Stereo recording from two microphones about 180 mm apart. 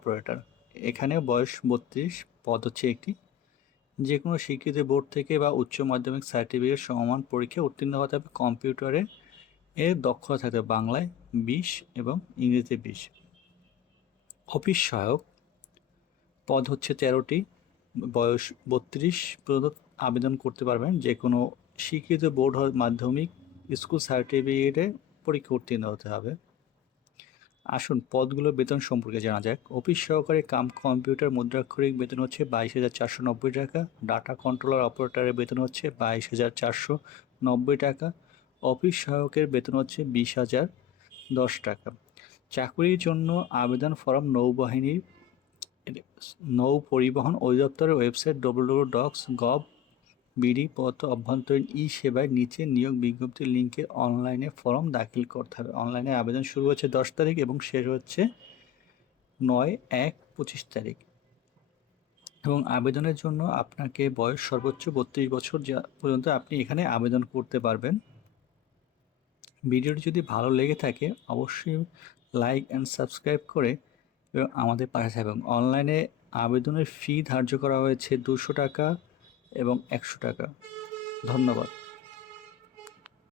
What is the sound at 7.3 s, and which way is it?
Speech, 50° left (ahead or behind).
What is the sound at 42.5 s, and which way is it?
Speech, 55° left (ahead or behind).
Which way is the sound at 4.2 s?
45° left (ahead or behind).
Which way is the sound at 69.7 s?
55° left (ahead or behind).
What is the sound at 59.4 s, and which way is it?
Speech, 50° left (ahead or behind).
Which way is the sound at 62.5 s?
55° left (ahead or behind).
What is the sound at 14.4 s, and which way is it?
Speech, 50° left (ahead or behind).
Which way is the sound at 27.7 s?
50° left (ahead or behind).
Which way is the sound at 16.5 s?
50° left (ahead or behind).